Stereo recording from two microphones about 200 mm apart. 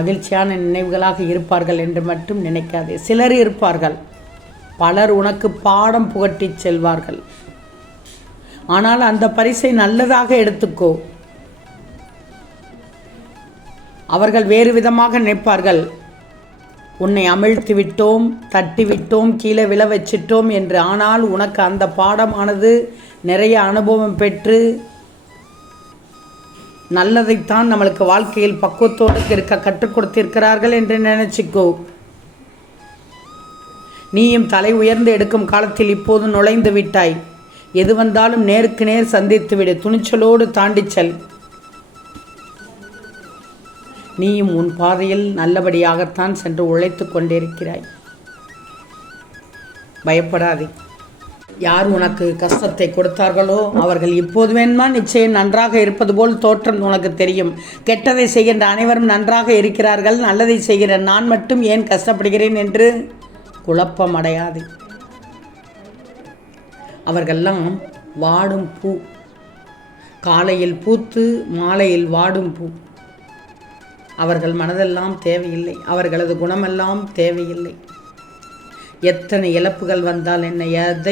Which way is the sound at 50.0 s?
40° left (ahead or behind).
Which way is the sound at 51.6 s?
40° left (ahead or behind).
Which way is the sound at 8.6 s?
35° left (ahead or behind).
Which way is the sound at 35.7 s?
35° left (ahead or behind).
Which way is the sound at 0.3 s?
30° left (ahead or behind).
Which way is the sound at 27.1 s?
35° left (ahead or behind).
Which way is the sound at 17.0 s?
35° left (ahead or behind).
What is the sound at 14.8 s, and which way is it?
A man's voice, 45° left (ahead or behind).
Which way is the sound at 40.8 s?
35° left (ahead or behind).